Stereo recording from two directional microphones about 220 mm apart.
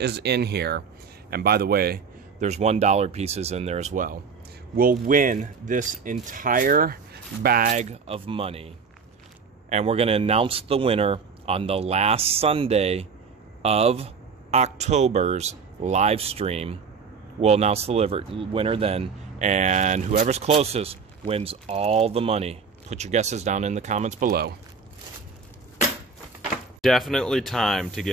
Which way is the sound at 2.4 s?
30° right (ahead or behind).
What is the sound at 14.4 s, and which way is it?
Speech, 30° right (ahead or behind).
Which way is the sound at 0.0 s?
50° right (ahead or behind).